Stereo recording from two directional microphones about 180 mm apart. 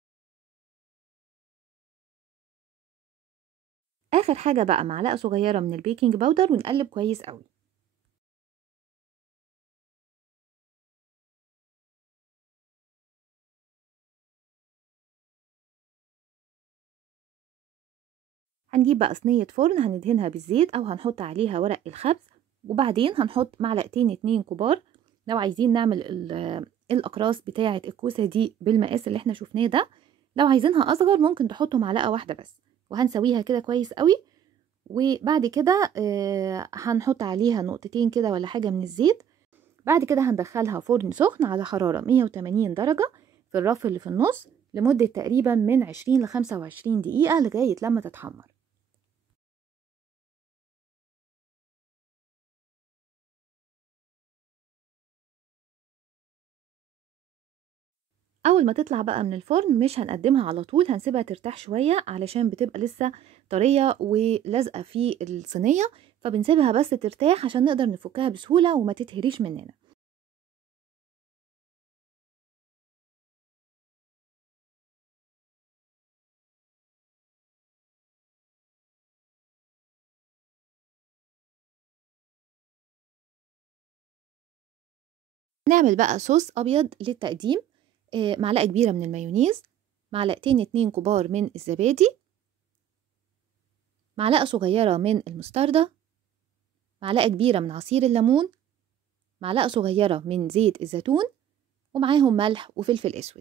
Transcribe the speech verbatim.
آخر حاجة بقى معلقة صغيرة من البيكنج باودر ونقلب كويس قوي. هنجيب بقى صينية فرن هندهنها بالزيت أو هنحط عليها ورق الخبز، وبعدين هنحط معلقتين اتنين كبار. لو عايزين نعمل الأقراص بتاعة الكوسة دي بالمقاس اللي احنا شفناه ده، لو عايزينها أصغر ممكن تحطوا معلقة واحدة بس، وهنسويها كده كويس قوي. وبعد كده آه هنحط عليها نقطتين كده ولا حاجة من الزيت. بعد كده هندخلها فرن سخن على حرارة مية وتمانين درجة في الرف اللي في النص لمدة تقريبا من عشرين لخمسة وعشرين دقيقة لغاية لما تتحمر. اول ما تطلع بقى من الفرن مش هنقدمها على طول، هنسيبها ترتاح شوية علشان بتبقى لسه طرية ولازقة في الصينية، فبنسيبها بس ترتاح عشان نقدر نفكها بسهولة وما تتهريش مننا. نعمل بقى صوص ابيض للتقديم. معلقة كبيرة من المايونيز، معلقتين اتنين كبار من الزبادي، معلقة صغيرة من المستردة، معلقة كبيرة من عصير الليمون، معلقة صغيرة من زيت الزيتون، ومعاهم ملح وفلفل اسود.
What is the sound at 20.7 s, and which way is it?
Speech, 35° right (ahead or behind).